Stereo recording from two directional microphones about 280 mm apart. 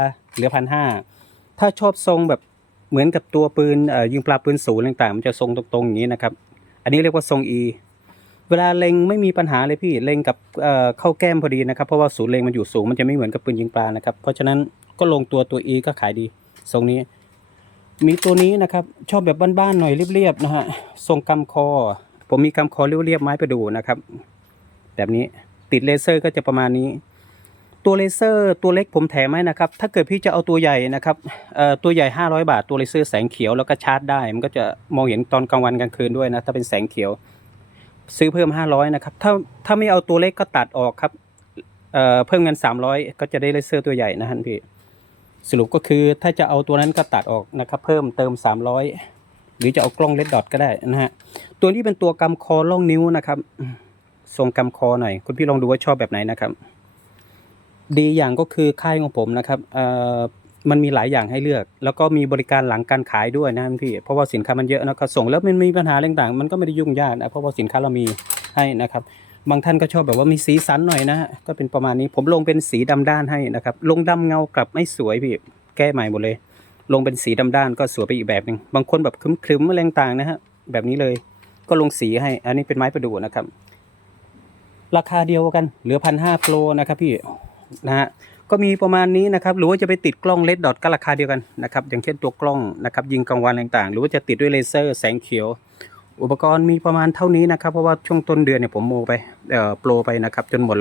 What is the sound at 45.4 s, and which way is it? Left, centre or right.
Speech, left.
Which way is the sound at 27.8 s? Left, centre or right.
Centre.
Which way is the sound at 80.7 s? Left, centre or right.
Centre.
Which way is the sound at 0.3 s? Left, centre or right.
Left.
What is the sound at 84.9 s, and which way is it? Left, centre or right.
Speech, left.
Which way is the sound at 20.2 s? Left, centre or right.
Left.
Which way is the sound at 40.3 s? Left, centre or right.
Centre.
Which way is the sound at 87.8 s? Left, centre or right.
Centre.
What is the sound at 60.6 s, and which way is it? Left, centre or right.
Speech, centre.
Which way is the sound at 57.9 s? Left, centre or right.
Centre.